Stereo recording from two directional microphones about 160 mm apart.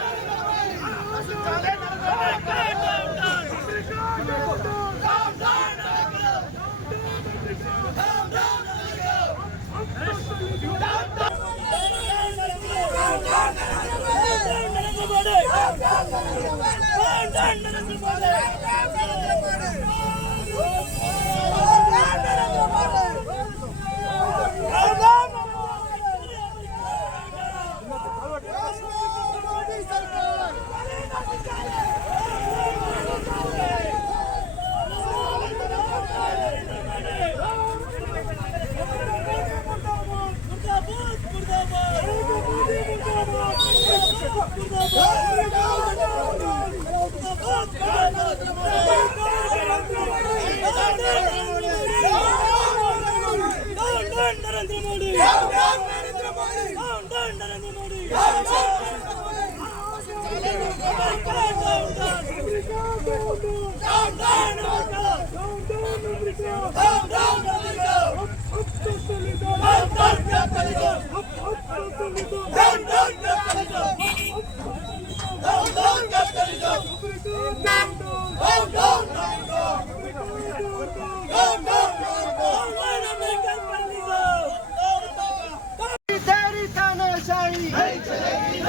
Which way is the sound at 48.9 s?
45° right (ahead or behind).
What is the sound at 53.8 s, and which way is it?
Vehicle, 25° right (ahead or behind).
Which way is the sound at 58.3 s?
40° right (ahead or behind).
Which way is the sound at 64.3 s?
35° right (ahead or behind).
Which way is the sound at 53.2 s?
35° right (ahead or behind).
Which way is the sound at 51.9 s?
45° right (ahead or behind).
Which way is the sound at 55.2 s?
40° right (ahead or behind).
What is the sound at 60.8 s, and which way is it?
Vehicle, 35° right (ahead or behind).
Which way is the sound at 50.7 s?
40° right (ahead or behind).